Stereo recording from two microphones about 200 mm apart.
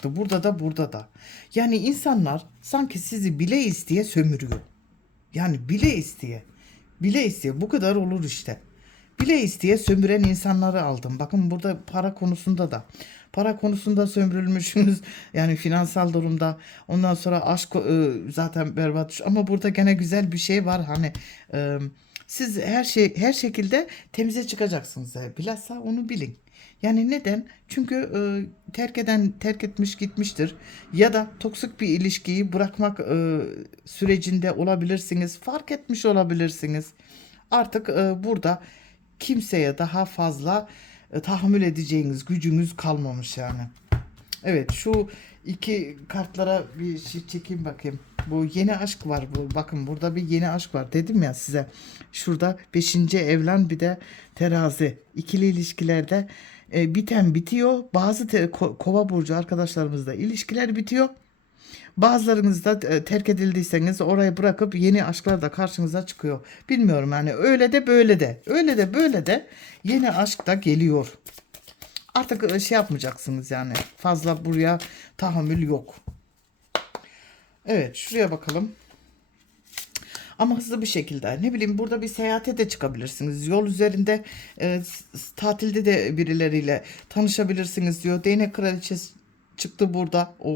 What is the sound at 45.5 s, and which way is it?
Speech, 45° left (ahead or behind).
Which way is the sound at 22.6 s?
50° left (ahead or behind).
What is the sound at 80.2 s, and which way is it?
Speech, 50° left (ahead or behind).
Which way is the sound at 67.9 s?
50° left (ahead or behind).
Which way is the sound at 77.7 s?
45° left (ahead or behind).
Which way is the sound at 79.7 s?
45° left (ahead or behind).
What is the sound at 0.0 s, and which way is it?
A woman's voice, 55° left (ahead or behind).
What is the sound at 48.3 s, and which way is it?
Speech, 45° left (ahead or behind).